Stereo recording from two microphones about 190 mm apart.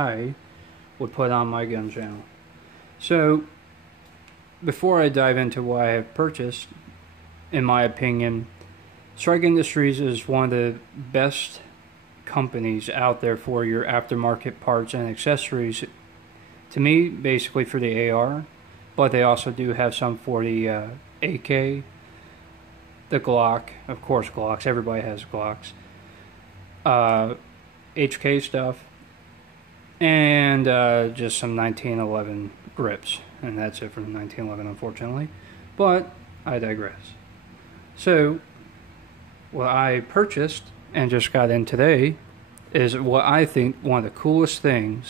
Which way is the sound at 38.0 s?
45° right (ahead or behind).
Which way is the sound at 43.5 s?
35° right (ahead or behind).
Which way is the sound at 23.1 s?
35° right (ahead or behind).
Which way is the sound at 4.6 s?
50° right (ahead or behind).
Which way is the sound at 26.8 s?
40° right (ahead or behind).